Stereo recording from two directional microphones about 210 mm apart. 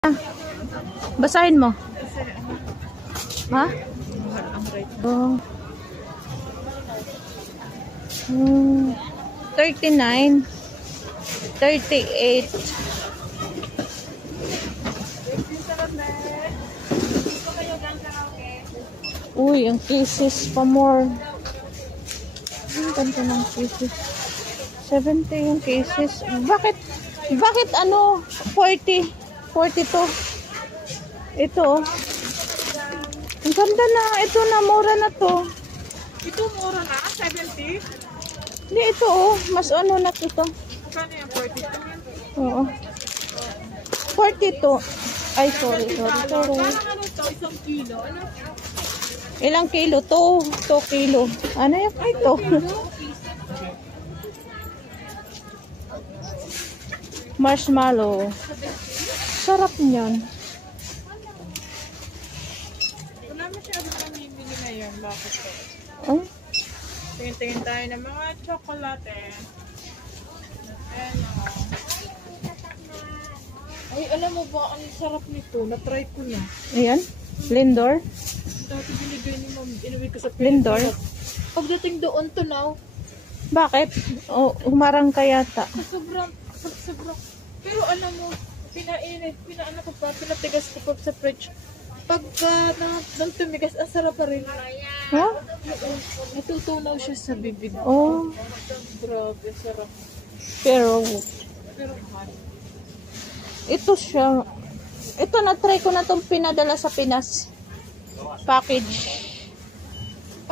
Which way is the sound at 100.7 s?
5° left (ahead or behind).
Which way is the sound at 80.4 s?
10° left (ahead or behind).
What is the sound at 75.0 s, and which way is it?
Speech, 40° left (ahead or behind).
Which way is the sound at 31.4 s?
15° left (ahead or behind).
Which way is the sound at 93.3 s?
40° left (ahead or behind).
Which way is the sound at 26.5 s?
10° left (ahead or behind).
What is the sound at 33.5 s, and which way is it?
Speech, 10° left (ahead or behind).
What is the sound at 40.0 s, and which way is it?
Speech, 25° left (ahead or behind).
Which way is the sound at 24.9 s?
Centre (ahead or behind).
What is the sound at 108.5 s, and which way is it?
A woman's voice, 5° left (ahead or behind).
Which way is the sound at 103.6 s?
20° left (ahead or behind).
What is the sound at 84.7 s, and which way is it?
Speech, 10° left (ahead or behind).